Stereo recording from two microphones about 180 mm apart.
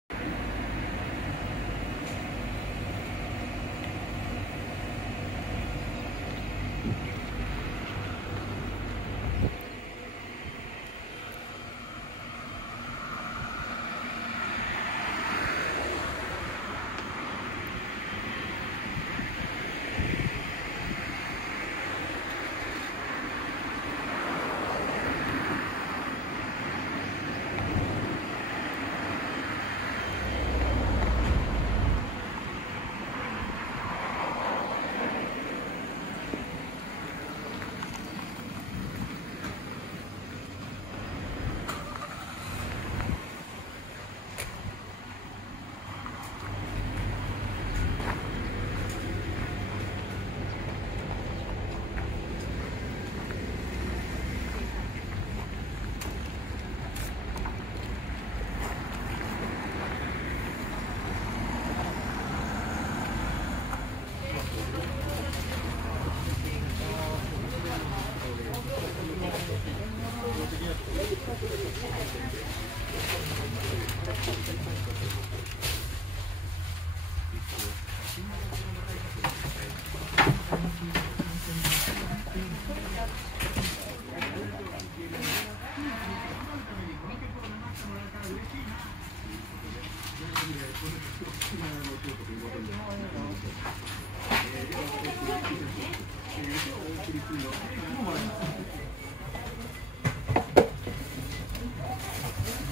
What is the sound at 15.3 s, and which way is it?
Vehicle, 60° left (ahead or behind).